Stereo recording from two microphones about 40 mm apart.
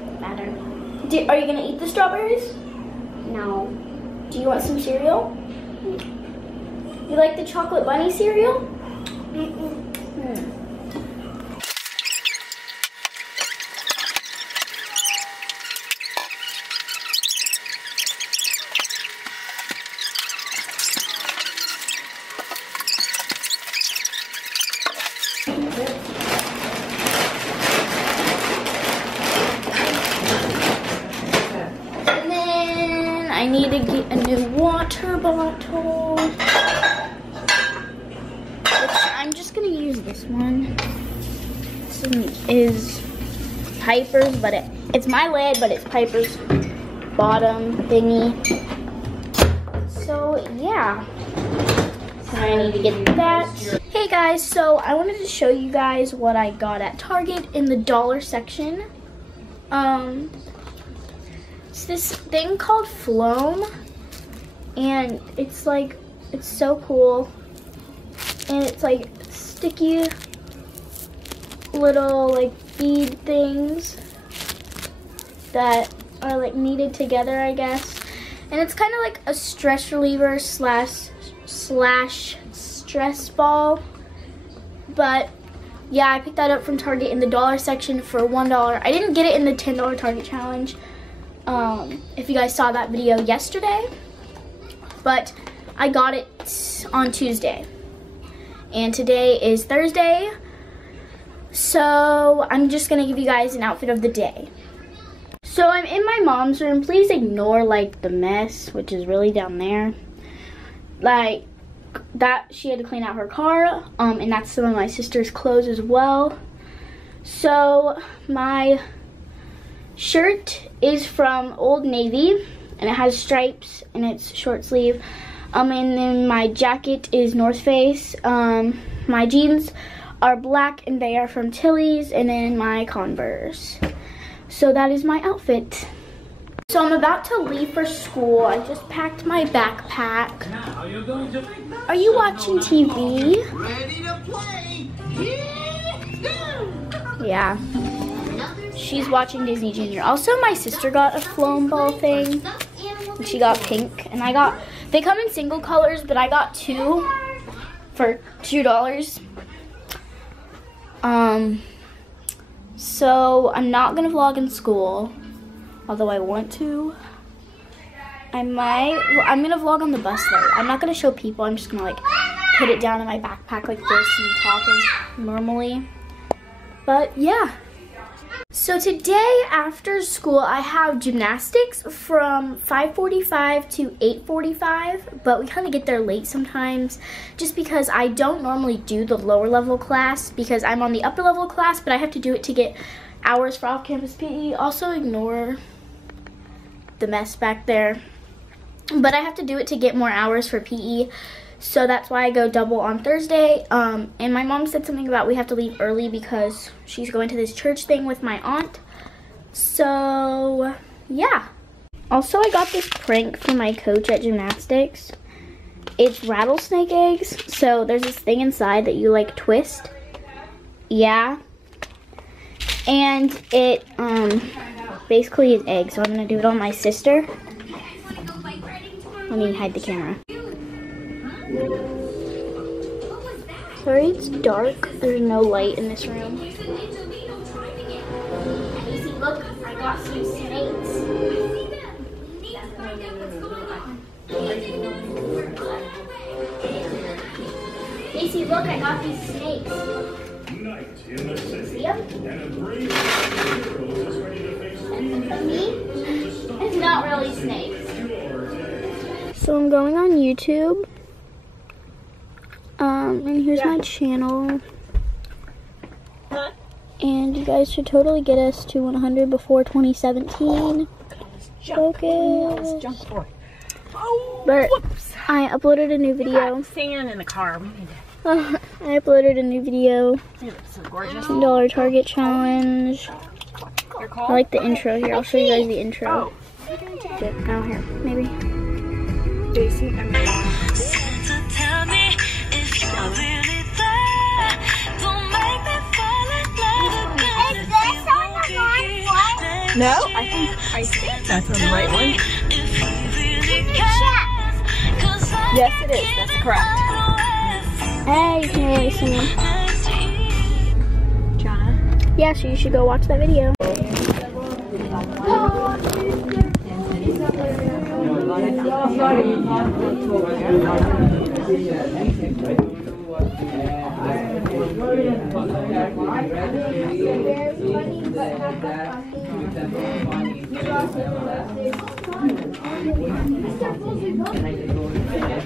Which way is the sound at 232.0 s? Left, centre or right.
Left.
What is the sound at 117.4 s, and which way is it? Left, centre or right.
A woman's voice, centre.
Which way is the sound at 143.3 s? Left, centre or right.
Centre.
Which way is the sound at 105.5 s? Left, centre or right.
Centre.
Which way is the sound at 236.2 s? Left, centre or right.
Centre.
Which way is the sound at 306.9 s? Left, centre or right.
Centre.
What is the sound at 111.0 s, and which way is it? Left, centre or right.
A woman's voice, centre.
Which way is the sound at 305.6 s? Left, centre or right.
Centre.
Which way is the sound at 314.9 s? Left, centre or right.
Centre.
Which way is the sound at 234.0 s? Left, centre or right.
Left.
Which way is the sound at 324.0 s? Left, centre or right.
Centre.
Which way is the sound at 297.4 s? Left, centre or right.
Centre.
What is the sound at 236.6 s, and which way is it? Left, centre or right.
Music, centre.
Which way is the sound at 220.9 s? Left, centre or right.
Centre.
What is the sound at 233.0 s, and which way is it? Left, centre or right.
Music, centre.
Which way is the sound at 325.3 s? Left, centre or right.
Centre.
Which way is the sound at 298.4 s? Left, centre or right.
Centre.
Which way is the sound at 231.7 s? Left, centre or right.
Centre.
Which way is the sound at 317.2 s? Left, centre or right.
Centre.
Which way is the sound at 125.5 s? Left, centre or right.
Right.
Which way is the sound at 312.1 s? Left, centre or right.
Centre.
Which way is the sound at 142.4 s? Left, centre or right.
Right.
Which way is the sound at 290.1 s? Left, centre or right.
Centre.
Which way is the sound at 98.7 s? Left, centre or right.
Centre.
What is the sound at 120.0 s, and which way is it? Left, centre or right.
A woman's voice, centre.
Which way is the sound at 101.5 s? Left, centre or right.
Centre.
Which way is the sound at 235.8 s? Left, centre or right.
Left.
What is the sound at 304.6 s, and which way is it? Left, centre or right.
Music, centre.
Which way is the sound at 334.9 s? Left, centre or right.
Centre.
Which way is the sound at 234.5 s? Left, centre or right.
Centre.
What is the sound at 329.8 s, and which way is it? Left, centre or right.
Music, centre.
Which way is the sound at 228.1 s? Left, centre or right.
Centre.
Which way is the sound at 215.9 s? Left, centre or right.
Centre.